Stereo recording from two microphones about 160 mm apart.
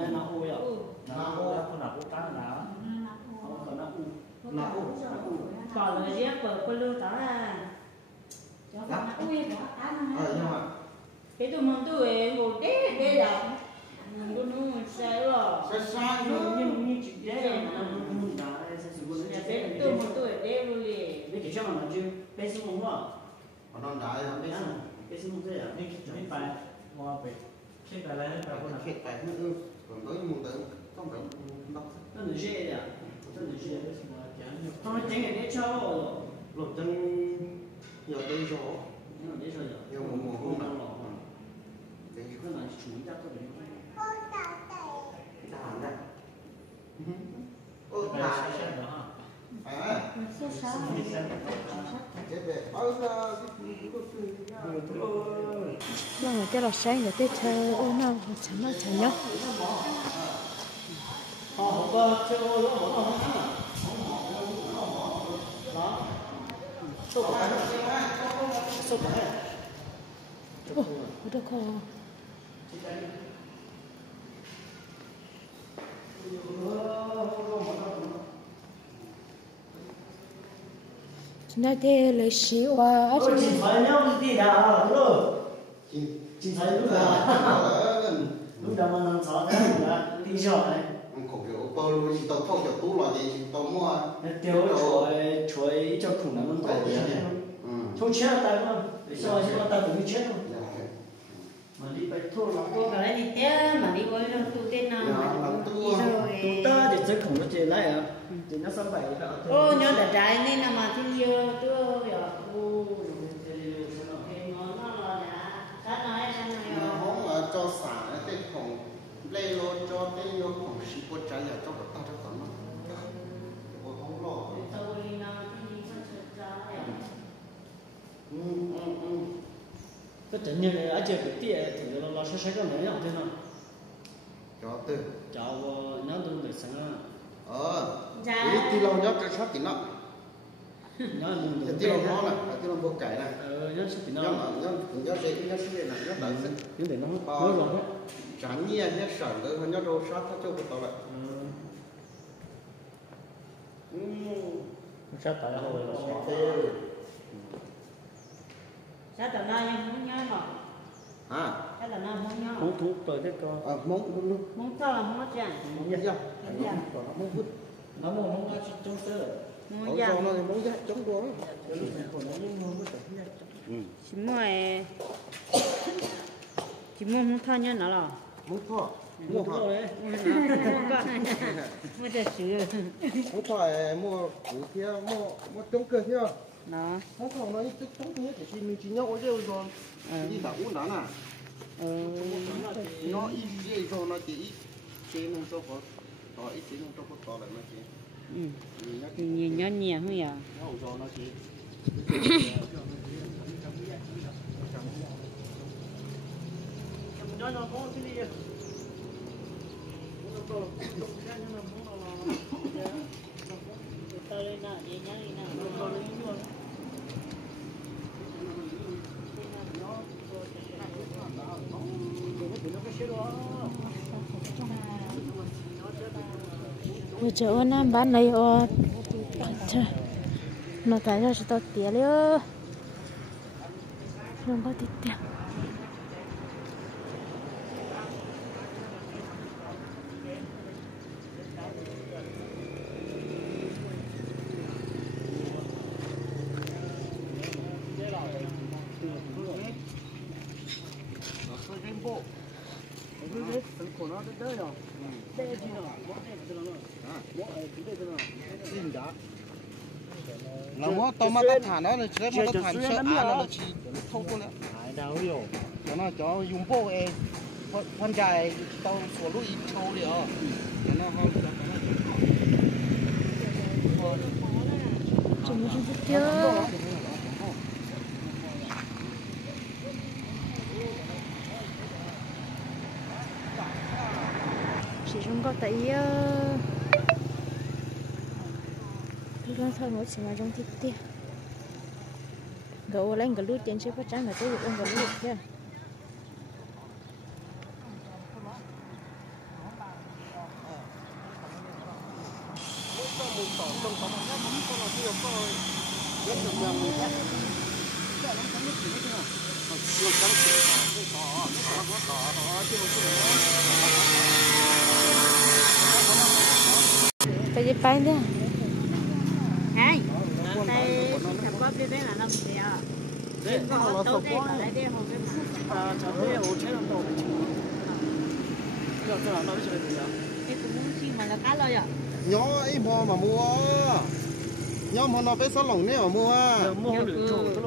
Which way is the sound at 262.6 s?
80° left.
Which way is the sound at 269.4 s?
90° left.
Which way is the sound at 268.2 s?
60° left (ahead or behind).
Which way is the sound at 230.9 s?
10° left (ahead or behind).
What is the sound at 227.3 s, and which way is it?
Speech, 40° left (ahead or behind).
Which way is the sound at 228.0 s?
15° left (ahead or behind).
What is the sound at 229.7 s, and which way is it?
Speech, 35° left (ahead or behind).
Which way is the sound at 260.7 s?
60° left (ahead or behind).